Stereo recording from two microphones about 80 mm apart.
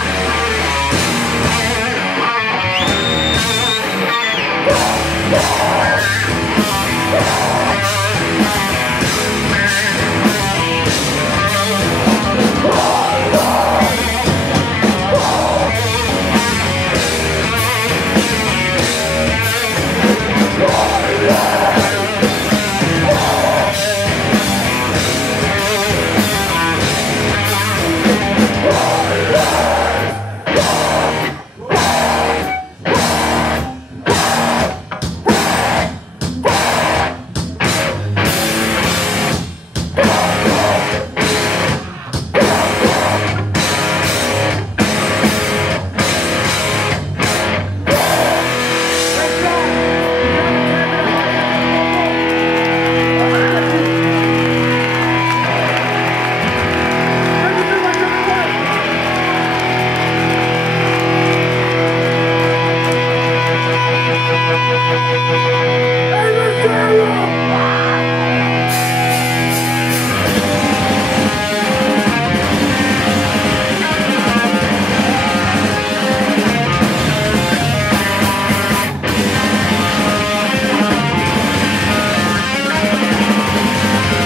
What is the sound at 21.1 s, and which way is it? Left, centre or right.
Music, centre.